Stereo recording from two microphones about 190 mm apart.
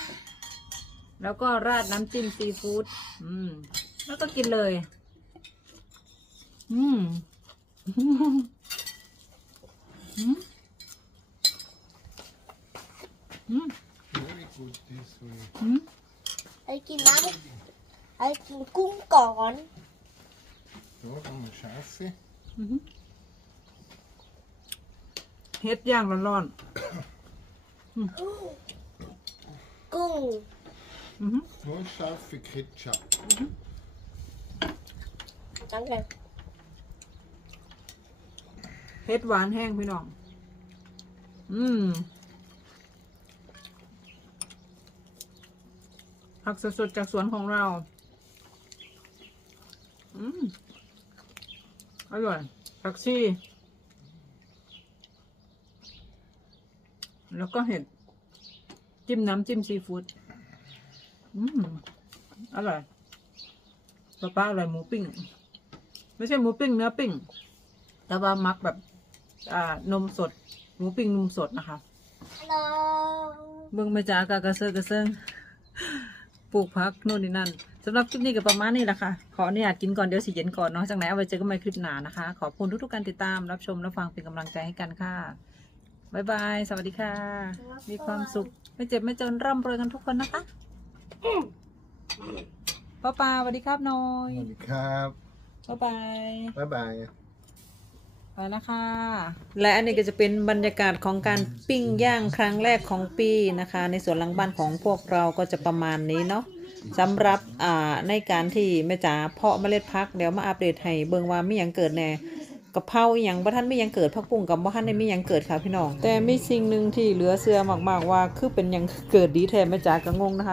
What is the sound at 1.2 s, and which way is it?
Speech, 10° left (ahead or behind).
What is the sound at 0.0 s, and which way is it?
Cowbell, 20° right (ahead or behind).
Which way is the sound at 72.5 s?
20° right (ahead or behind).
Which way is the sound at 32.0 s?
65° left (ahead or behind).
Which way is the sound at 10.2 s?
30° right (ahead or behind).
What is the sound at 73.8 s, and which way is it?
Speech, 10° left (ahead or behind).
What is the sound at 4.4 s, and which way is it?
Speech, 10° left (ahead or behind).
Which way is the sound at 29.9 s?
20° right (ahead or behind).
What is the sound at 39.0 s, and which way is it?
Speech, 10° left (ahead or behind).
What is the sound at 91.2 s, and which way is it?
Speech, 15° right (ahead or behind).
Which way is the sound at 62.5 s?
10° left (ahead or behind).